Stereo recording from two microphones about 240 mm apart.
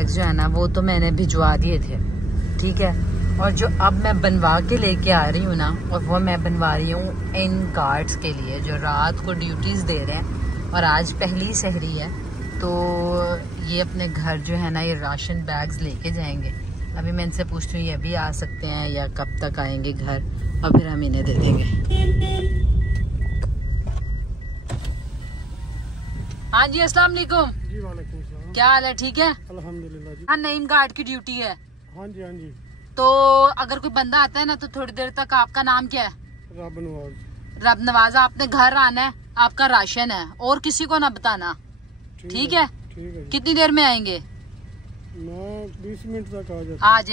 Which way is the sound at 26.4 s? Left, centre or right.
Centre.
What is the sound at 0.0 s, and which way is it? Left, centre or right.
Speech, centre.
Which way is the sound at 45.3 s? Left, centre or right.
Centre.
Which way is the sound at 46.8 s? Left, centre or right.
Centre.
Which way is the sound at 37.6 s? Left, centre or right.
Centre.